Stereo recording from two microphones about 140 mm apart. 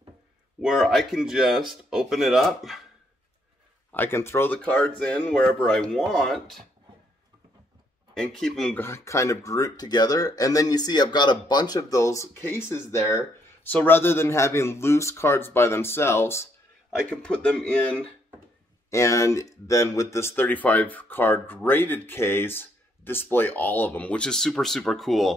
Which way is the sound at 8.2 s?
5° left (ahead or behind).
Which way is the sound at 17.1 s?
10° left (ahead or behind).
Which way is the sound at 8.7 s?
15° left (ahead or behind).